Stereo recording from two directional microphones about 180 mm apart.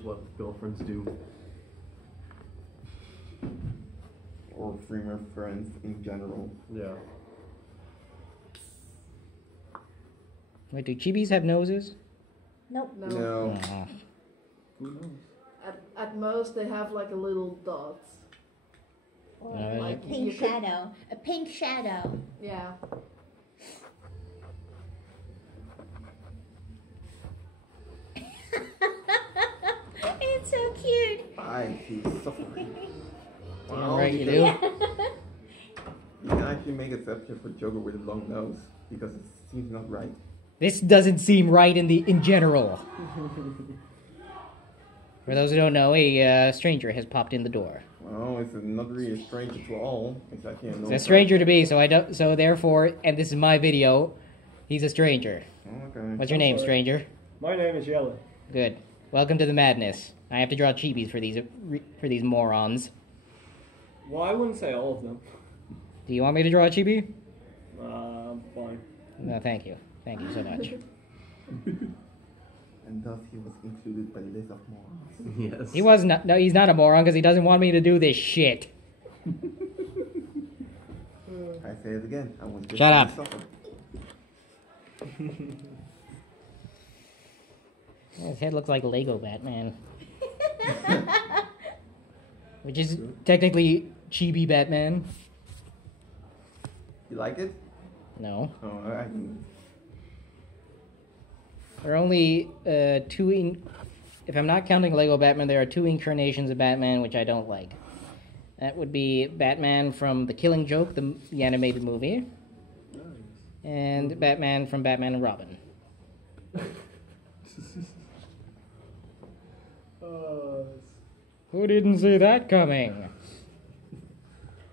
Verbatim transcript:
what girlfriends do. Or female friends in general. Yeah. Wait, do chibis have noses? Nope. No. No. Oh. Who knows? At, at most, they have like a little dot. Or uh, like a pink shadow. Could... A pink shadow. Yeah. It's so cute. I see suffering. Well, right, you do. You can actually make exception for Joker with a long nose because it seems not right. This doesn't seem right in the in general. For those who don't know, a uh, stranger has popped in the door. Well, it's not really a stranger to all. It's actually a, it's a stranger to me, so I don't. So therefore, and this is my video. He's a stranger. Okay. What's your I'm name, sorry. stranger? My name is Yellow. Good. Welcome to the madness. I have to draw chibis for these for these morons. Well, I wouldn't say all of them. Do you want me to draw a chibi? Uh, I'm fine. No, thank you. Thank you so much. And thus he was included by the list of morons. Yes. He was not. No, he's not a moron because he doesn't want me to do this shit. I say it again. I want to Shut up. His head looks like Lego Batman. Which is technically chibi Batman. You like it? No. Oh, I can... There are only uh, two... In if I'm not counting Lego Batman, there are two incarnations of Batman which I don't like. That would be Batman from The Killing Joke, the, the animated movie. Nice. And Batman from Batman and Robin. uh, Who didn't see that coming?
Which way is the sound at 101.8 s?
55° left (ahead or behind).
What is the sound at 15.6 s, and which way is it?
Speech, 20° right (ahead or behind).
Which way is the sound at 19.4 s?
50° left (ahead or behind).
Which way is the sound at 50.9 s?
55° left (ahead or behind).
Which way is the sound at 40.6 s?
55° left (ahead or behind).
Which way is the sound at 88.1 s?
55° left (ahead or behind).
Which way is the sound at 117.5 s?
30° left (ahead or behind).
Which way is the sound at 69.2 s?
55° left (ahead or behind).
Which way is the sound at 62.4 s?
50° left (ahead or behind).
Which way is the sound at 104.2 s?
55° left (ahead or behind).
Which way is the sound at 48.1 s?
10° left (ahead or behind).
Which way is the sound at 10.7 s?
55° left (ahead or behind).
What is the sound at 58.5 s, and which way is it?
A man's voice, 50° left (ahead or behind).